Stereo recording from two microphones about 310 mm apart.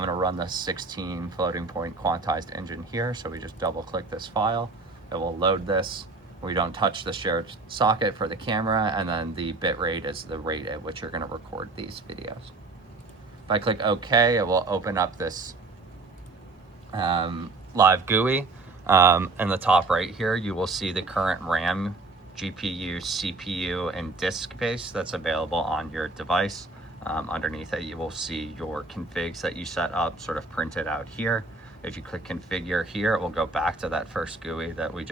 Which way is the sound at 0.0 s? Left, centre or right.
Centre.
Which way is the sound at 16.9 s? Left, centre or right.
Centre.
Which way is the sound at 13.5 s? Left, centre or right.
Centre.